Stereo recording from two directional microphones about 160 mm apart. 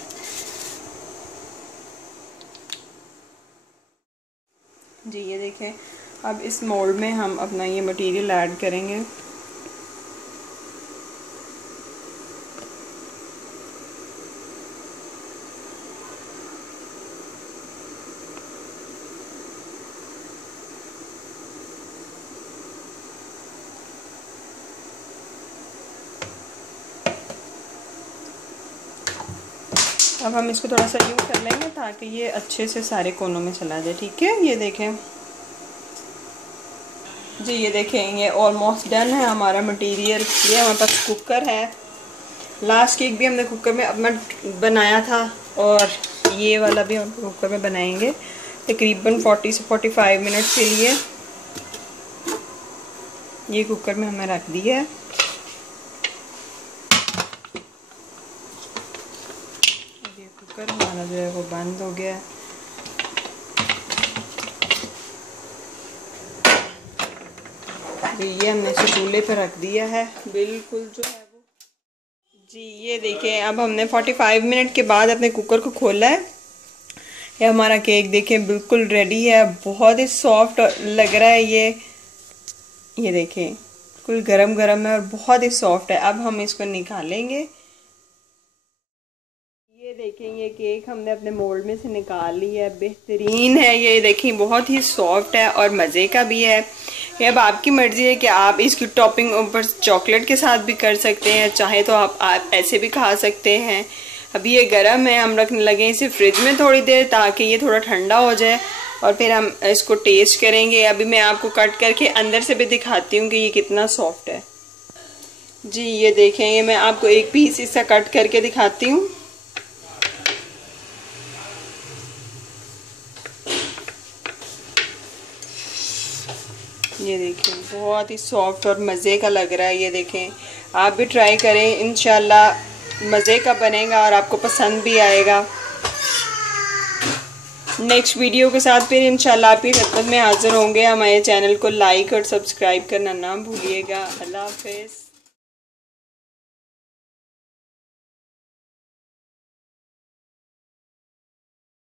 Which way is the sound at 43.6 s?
5° left (ahead or behind).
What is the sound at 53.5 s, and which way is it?
Speech, 5° left (ahead or behind).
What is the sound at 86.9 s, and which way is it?
A woman's voice, 5° right (ahead or behind).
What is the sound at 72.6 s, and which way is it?
Speech, 5° right (ahead or behind).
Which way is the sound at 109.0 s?
15° left (ahead or behind).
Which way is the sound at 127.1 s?
Centre (ahead or behind).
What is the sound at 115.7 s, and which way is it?
Speech, centre (ahead or behind).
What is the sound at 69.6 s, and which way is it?
Speech, 10° left (ahead or behind).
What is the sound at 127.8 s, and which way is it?
Speech, centre (ahead or behind).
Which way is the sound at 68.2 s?
20° left (ahead or behind).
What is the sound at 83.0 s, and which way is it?
Speech, 10° right (ahead or behind).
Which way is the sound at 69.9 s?
Centre (ahead or behind).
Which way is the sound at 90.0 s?
5° left (ahead or behind).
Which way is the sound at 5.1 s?
15° left (ahead or behind).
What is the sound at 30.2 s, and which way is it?
Speech, 10° left (ahead or behind).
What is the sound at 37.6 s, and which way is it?
Speech, centre (ahead or behind).